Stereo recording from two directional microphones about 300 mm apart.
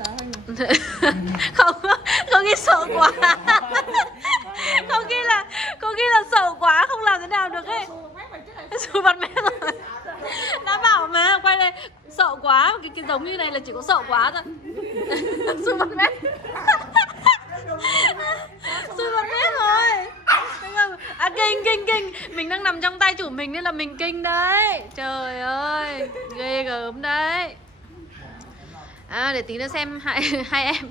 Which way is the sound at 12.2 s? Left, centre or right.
Centre.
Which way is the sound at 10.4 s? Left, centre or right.
Centre.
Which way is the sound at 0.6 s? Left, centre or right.
Centre.